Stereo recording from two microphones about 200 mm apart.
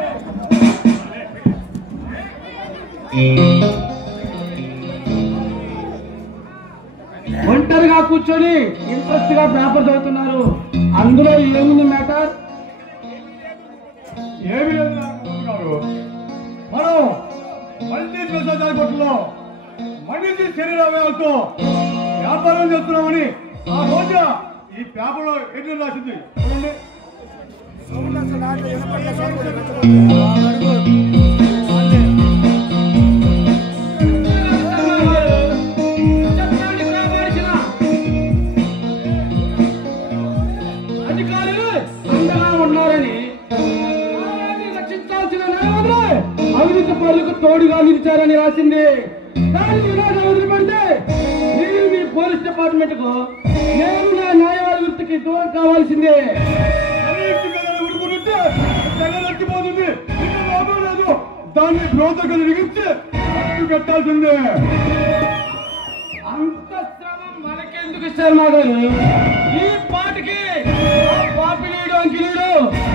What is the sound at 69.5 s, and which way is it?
Music, 55° right (ahead or behind).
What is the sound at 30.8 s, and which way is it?
Music, 55° right (ahead or behind).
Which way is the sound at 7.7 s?
55° right (ahead or behind).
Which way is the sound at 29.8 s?
55° right (ahead or behind).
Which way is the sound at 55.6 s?
55° right (ahead or behind).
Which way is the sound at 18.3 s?
55° right (ahead or behind).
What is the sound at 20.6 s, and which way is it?
A man's voice, 60° right (ahead or behind).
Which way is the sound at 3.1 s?
60° right (ahead or behind).